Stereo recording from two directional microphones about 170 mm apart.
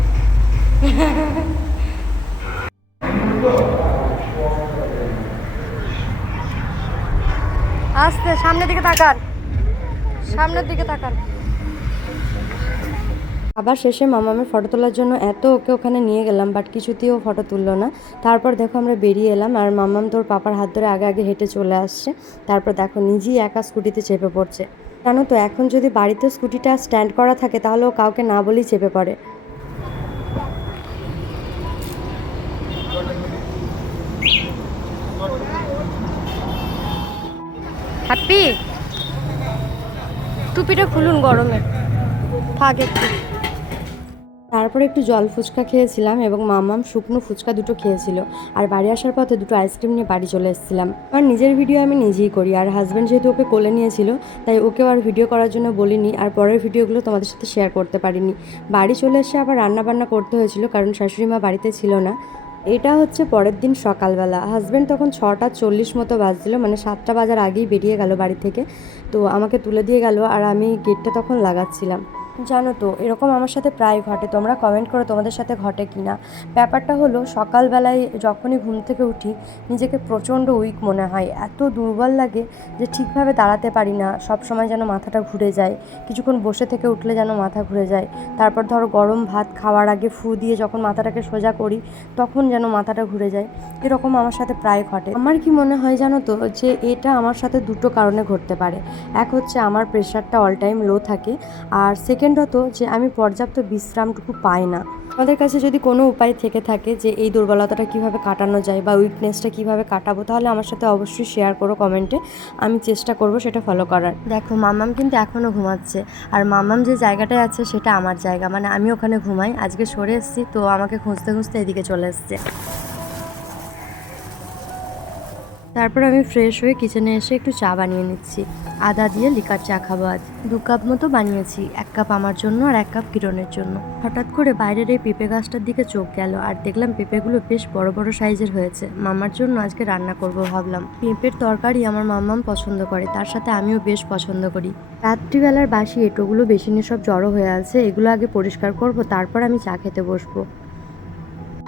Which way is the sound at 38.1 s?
20° right (ahead or behind).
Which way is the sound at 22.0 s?
30° left (ahead or behind).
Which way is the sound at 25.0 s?
30° left (ahead or behind).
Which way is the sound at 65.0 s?
25° left (ahead or behind).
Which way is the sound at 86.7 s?
15° left (ahead or behind).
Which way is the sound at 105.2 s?
35° left (ahead or behind).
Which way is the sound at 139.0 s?
15° left (ahead or behind).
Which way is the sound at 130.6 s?
35° left (ahead or behind).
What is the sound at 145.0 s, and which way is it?
A woman's voice, 20° left (ahead or behind).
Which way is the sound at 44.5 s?
35° left (ahead or behind).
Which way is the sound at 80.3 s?
15° left (ahead or behind).